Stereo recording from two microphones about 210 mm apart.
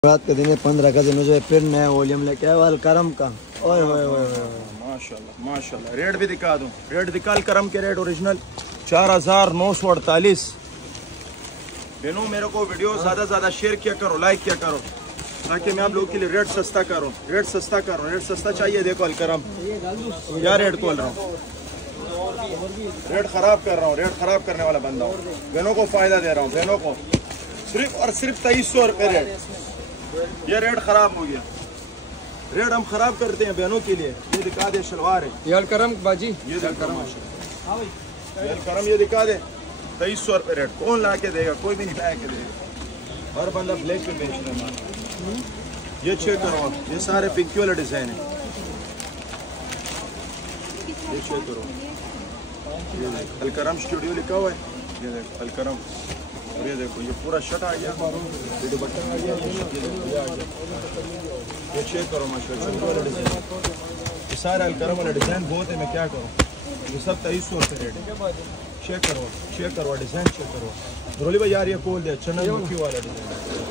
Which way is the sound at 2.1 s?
45° left (ahead or behind).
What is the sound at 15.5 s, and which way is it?
Speech, 50° right (ahead or behind).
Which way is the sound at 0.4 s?
55° left (ahead or behind).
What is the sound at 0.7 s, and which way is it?
Speech, 35° left (ahead or behind).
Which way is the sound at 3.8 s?
35° left (ahead or behind).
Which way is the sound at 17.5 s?
15° left (ahead or behind).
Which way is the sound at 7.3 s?
15° left (ahead or behind).